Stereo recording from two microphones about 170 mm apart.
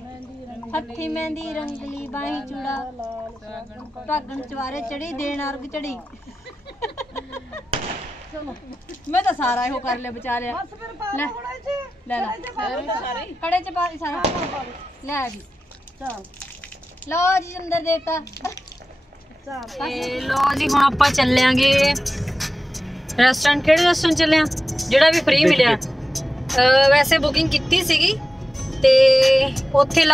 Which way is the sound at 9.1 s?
10° left (ahead or behind).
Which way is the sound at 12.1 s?
10° left (ahead or behind).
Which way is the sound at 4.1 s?
10° left (ahead or behind).